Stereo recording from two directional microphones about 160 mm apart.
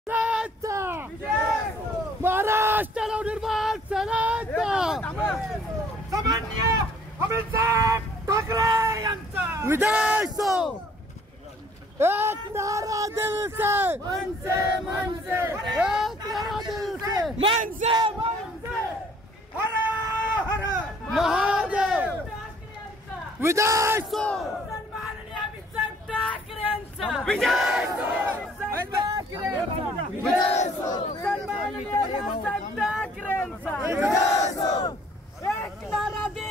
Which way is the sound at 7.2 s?
20° right (ahead or behind).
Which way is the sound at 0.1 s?
10° right (ahead or behind).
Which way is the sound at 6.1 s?
25° right (ahead or behind).